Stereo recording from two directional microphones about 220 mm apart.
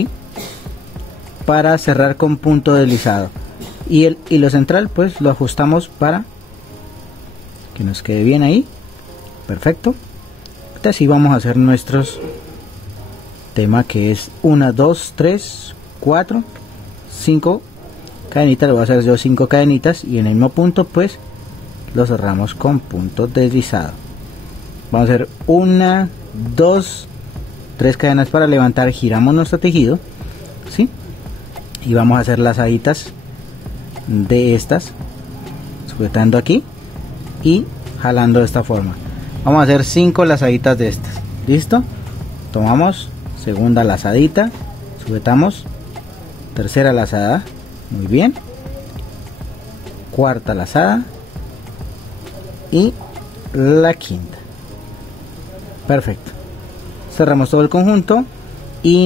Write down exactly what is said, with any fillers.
para cerrar con punto deslizado, y el hilo central pues lo ajustamos para que nos quede bien ahí. Perfecto. Así vamos a hacer nuestros tema, que es uno, dos, tres, cuatro, cinco cadenitas. Le voy a hacer yo cinco cadenitas y en el mismo punto pues lo cerramos con punto deslizado. Vamos a hacer una, dos, tres cadenas para levantar, giramos nuestro tejido, ¿sí? Y vamos a hacer lazaditas de estas, sujetando aquí y jalando de esta forma. Vamos a hacer cinco lazaditas de estas. Listo, tomamos segunda lazadita, sujetamos, tercera lazada, muy bien, cuarta lazada y la quinta. Perfecto, cerramos todo el conjunto y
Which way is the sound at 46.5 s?
25° left (ahead or behind).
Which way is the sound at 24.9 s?
25° left (ahead or behind).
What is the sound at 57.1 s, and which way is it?
Speech, 25° left (ahead or behind).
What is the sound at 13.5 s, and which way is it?
Speech, 25° left (ahead or behind).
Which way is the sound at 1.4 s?
25° left (ahead or behind).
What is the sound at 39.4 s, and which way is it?
Speech, 5° left (ahead or behind).